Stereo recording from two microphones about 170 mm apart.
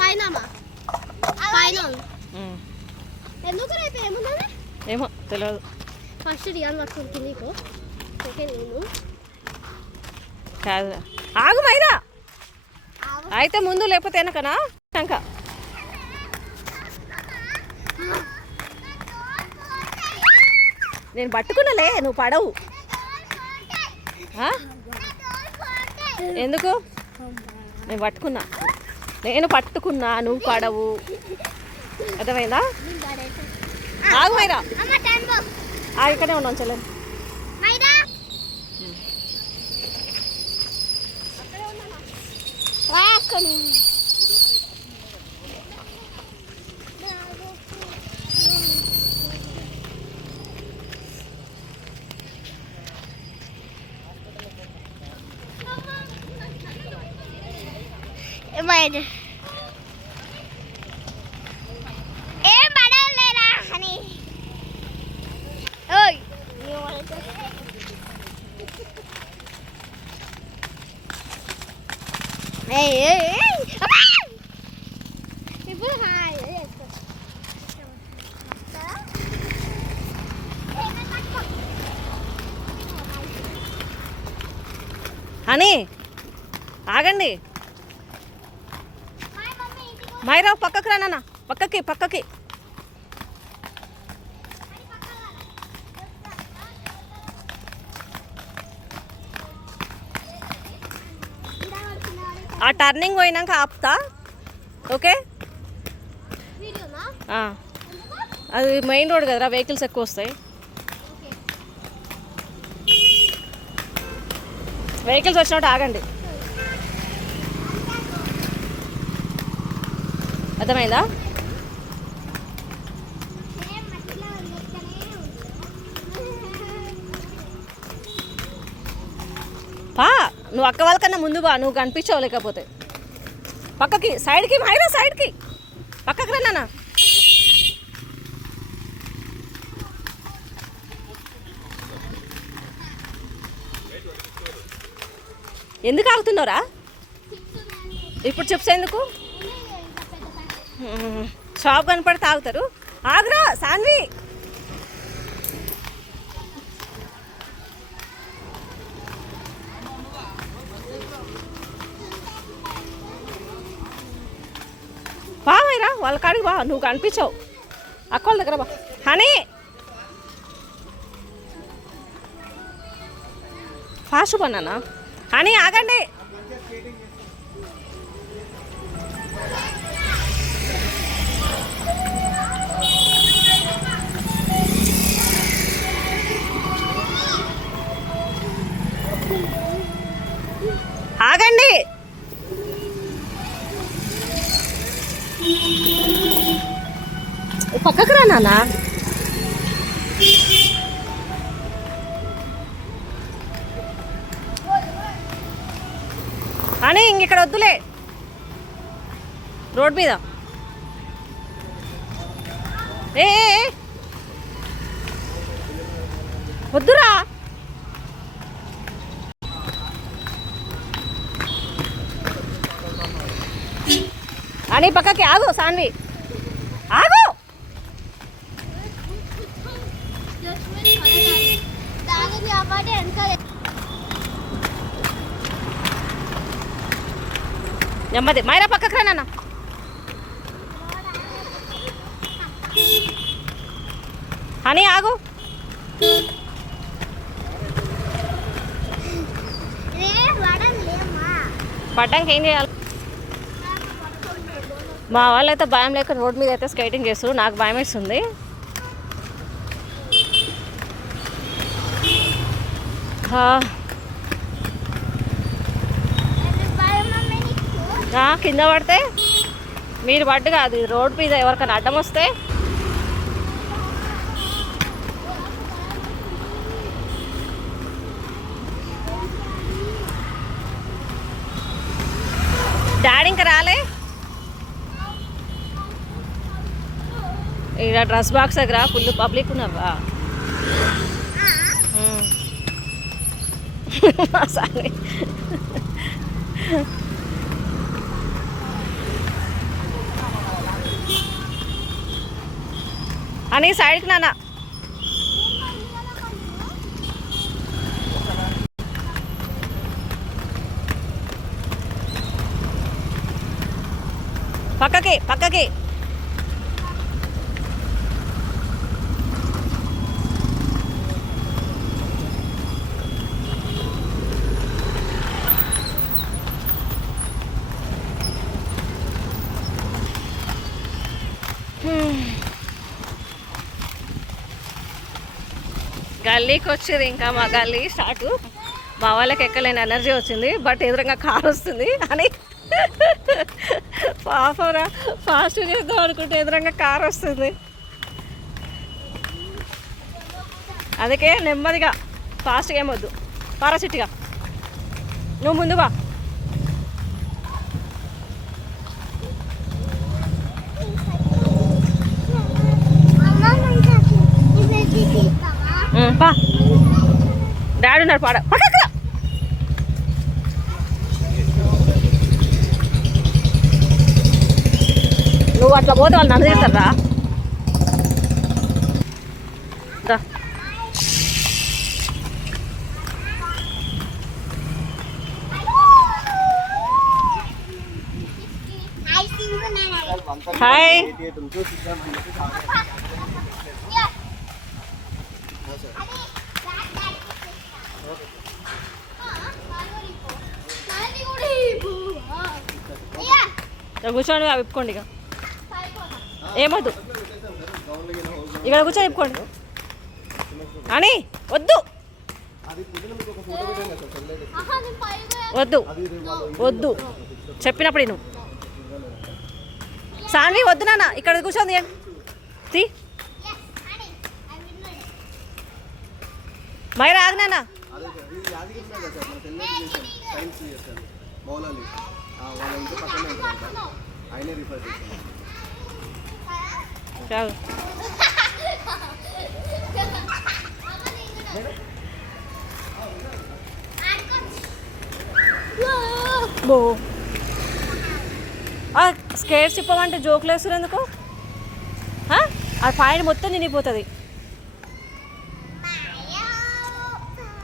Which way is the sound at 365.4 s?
25° right (ahead or behind).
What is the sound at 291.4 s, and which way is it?
Music, 55° right (ahead or behind).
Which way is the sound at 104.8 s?
10° right (ahead or behind).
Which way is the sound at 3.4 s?
80° left.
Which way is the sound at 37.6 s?
70° left (ahead or behind).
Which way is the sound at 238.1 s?
Centre (ahead or behind).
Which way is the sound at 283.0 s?
Centre (ahead or behind).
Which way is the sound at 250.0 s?
85° right.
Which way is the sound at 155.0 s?
75° right (ahead or behind).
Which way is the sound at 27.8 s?
5° left (ahead or behind).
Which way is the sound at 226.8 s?
10° right (ahead or behind).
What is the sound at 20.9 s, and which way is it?
Dog, centre (ahead or behind).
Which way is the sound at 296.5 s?
Centre (ahead or behind).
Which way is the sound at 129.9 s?
Centre (ahead or behind).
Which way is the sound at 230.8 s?
70° right (ahead or behind).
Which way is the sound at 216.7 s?
10° right (ahead or behind).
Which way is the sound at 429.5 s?
Centre (ahead or behind).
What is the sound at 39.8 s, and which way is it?
Train, 50° right (ahead or behind).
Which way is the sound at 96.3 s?
10° right (ahead or behind).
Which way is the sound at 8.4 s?
Centre (ahead or behind).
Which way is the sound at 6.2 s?
90° left.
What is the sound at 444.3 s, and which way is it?
Children playing, 90° right.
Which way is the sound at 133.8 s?
10° right (ahead or behind).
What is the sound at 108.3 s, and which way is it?
Speech, 10° right (ahead or behind).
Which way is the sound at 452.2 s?
5° left (ahead or behind).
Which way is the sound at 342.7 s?
Centre (ahead or behind).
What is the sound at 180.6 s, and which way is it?
Music, 70° right (ahead or behind).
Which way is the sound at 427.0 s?
5° left (ahead or behind).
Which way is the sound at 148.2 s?
Centre (ahead or behind).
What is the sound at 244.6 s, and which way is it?
Speech, 5° right (ahead or behind).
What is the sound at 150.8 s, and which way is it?
A woman's voice, centre (ahead or behind).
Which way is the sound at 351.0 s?
5° right (ahead or behind).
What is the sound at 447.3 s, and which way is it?
Vehicle, 75° right (ahead or behind).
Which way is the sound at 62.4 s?
10° left (ahead or behind).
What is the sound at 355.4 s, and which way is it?
Speech, 15° right (ahead or behind).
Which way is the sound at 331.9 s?
Centre (ahead or behind).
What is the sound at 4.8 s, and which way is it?
Speech, 5° left (ahead or behind).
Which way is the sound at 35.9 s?
15° left (ahead or behind).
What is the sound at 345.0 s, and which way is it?
Speech, 25° right (ahead or behind).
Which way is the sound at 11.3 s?
15° right (ahead or behind).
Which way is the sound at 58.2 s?
5° left (ahead or behind).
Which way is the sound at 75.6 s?
45° right (ahead or behind).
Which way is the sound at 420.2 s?
5° left (ahead or behind).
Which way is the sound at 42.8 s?
25° left (ahead or behind).